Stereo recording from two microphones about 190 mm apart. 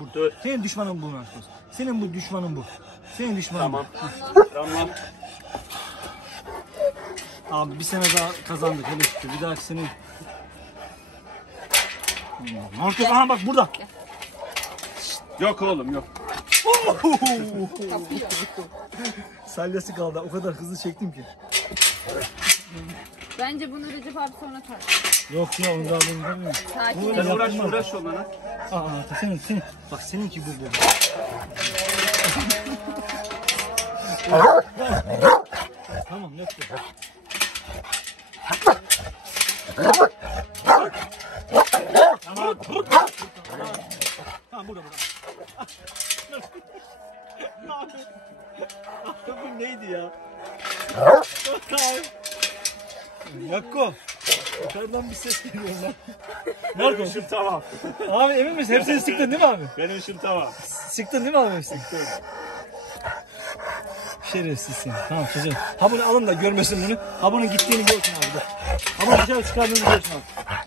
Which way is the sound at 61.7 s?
20° right (ahead or behind).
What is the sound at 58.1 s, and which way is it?
A man's voice, 50° right (ahead or behind).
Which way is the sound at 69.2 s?
35° right (ahead or behind).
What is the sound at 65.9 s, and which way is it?
A man's voice, 60° right (ahead or behind).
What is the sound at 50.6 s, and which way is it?
Dog, centre (ahead or behind).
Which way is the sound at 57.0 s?
10° right (ahead or behind).